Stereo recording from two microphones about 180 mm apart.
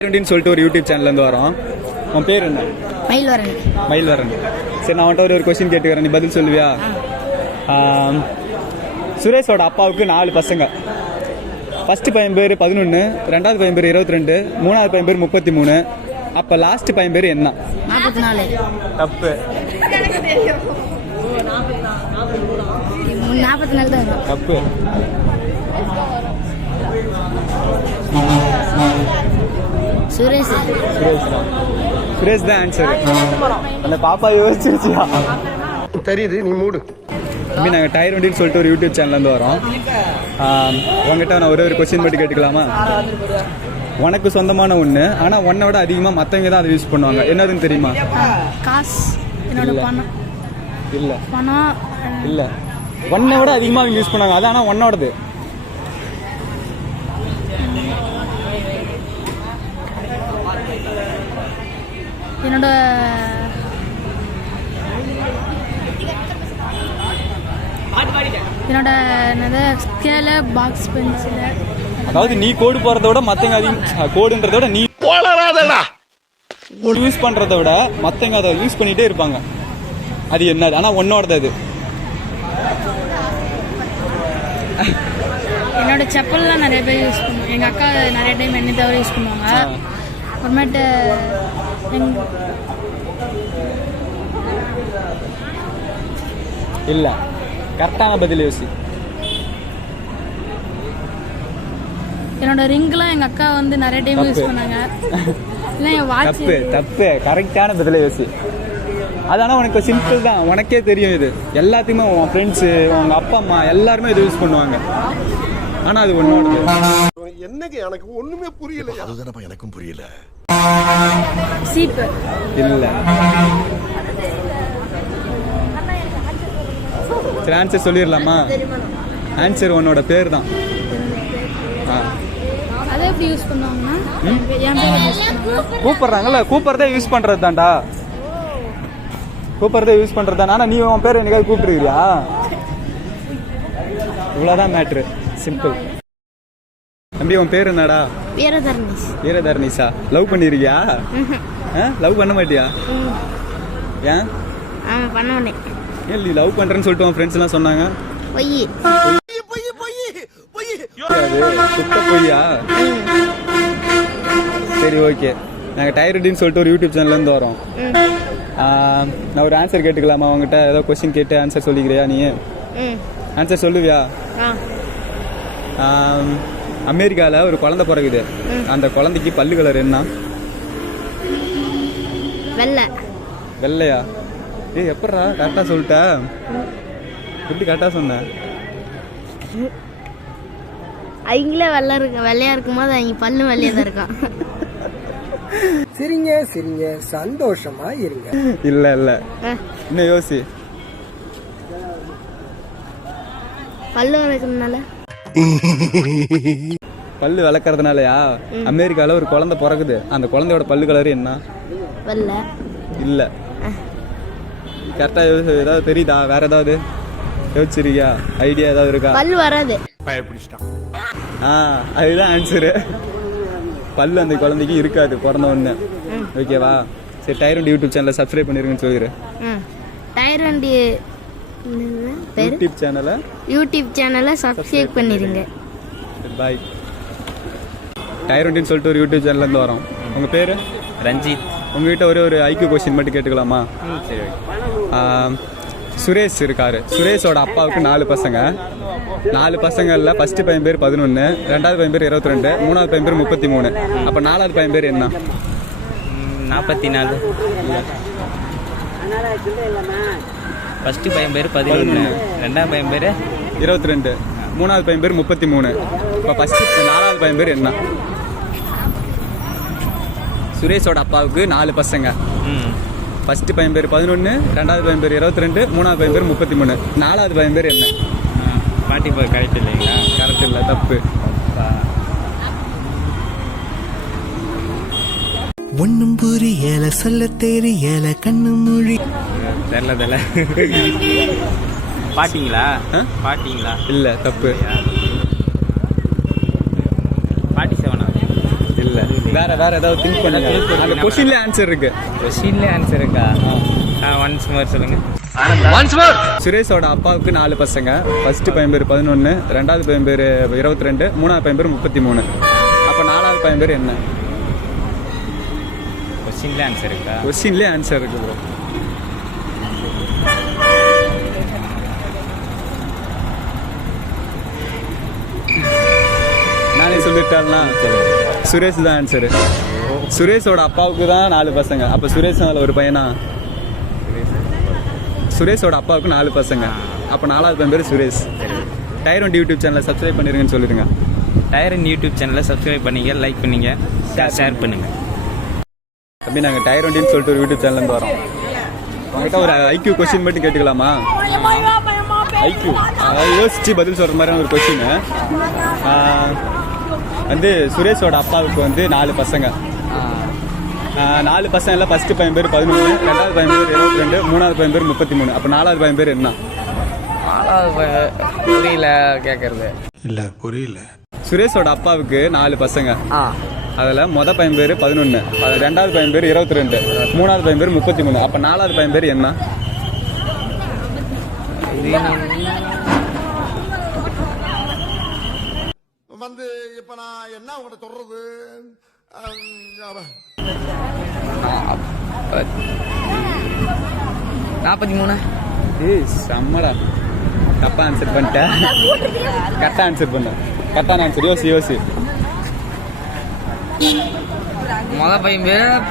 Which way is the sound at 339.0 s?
90° left.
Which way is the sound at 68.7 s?
90° left.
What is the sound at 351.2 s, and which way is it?
Speech, 25° left (ahead or behind).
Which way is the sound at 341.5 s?
70° left (ahead or behind).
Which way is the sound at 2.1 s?
35° left (ahead or behind).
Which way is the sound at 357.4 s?
45° left (ahead or behind).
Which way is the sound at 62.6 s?
75° left (ahead or behind).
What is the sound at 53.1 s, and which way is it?
A man's voice, 25° left (ahead or behind).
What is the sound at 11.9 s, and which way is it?
Speech, 50° left (ahead or behind).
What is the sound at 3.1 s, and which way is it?
A woman's voice, 70° left (ahead or behind).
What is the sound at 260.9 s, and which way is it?
Speech, 55° left (ahead or behind).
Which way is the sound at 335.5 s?
90° left.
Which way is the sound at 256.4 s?
65° left (ahead or behind).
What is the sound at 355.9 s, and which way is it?
Speech, 50° left (ahead or behind).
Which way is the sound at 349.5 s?
70° left (ahead or behind).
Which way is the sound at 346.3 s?
65° left (ahead or behind).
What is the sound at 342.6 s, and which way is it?
Speech, 60° left (ahead or behind).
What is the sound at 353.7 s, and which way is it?
Speech, 70° left (ahead or behind).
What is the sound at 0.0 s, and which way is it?
Speech, 65° left (ahead or behind).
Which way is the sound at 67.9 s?
40° right (ahead or behind).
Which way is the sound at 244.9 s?
80° left.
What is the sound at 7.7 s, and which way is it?
Speech, 50° left (ahead or behind).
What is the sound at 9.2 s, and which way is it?
Speech, 45° left (ahead or behind).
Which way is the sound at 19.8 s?
50° right (ahead or behind).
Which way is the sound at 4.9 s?
50° left (ahead or behind).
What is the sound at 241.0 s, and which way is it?
A man's voice, 65° left (ahead or behind).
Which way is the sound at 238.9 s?
80° left.